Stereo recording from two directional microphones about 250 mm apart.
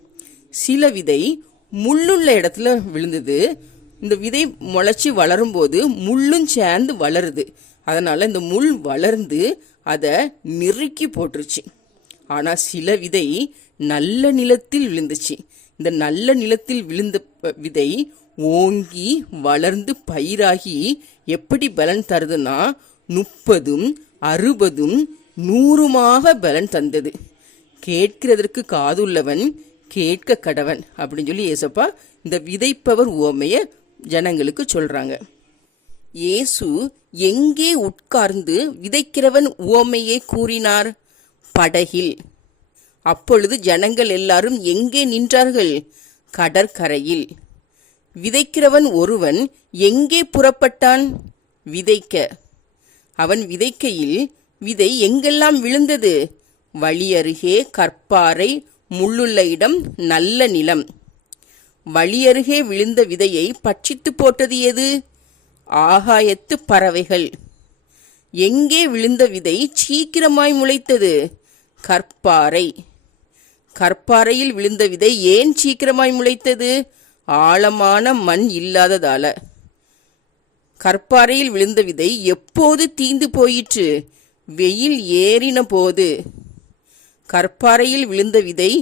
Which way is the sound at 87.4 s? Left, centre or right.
Left.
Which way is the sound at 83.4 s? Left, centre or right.
Left.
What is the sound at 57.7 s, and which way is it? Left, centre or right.
Speech, left.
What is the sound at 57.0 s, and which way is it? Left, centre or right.
Speech, left.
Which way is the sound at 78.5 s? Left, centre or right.
Left.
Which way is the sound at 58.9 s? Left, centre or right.
Left.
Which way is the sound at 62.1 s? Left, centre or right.
Left.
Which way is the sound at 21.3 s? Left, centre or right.
Left.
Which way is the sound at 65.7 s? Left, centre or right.
Left.